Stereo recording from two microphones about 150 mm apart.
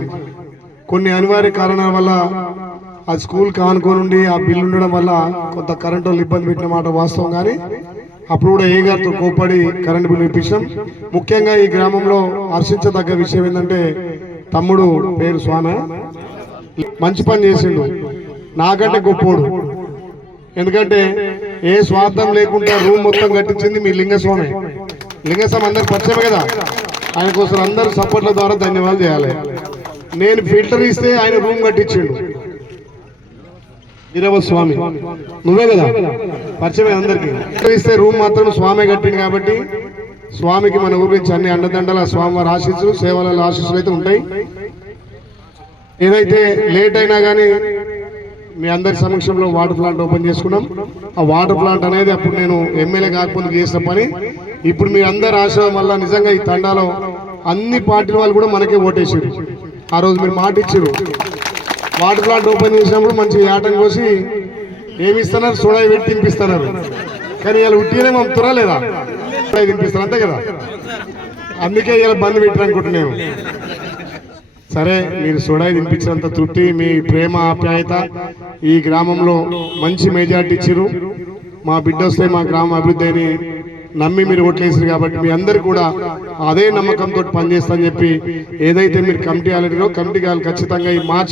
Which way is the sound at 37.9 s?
10° left (ahead or behind).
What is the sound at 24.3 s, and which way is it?
A man's voice, 5° left (ahead or behind).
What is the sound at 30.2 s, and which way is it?
A man's voice, 30° left (ahead or behind).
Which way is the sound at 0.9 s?
15° left (ahead or behind).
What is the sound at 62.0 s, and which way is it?
A man's voice, 35° left (ahead or behind).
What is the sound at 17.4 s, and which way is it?
Speech, 10° left (ahead or behind).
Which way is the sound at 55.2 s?
30° left (ahead or behind).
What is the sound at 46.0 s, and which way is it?
A man's voice, 30° left (ahead or behind).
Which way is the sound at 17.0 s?
35° left (ahead or behind).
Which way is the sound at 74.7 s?
10° left (ahead or behind).